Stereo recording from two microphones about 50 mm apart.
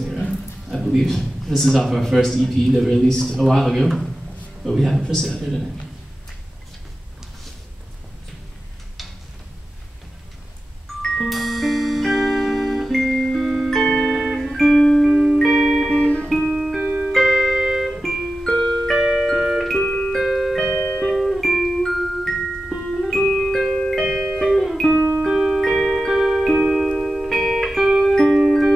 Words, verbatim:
I believe. This is off our first E P that we released a while ago, but we have it for sale here today.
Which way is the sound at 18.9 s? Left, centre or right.
Centre.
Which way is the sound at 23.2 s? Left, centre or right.
Centre.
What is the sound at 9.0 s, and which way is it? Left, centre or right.
Tick-tock, centre.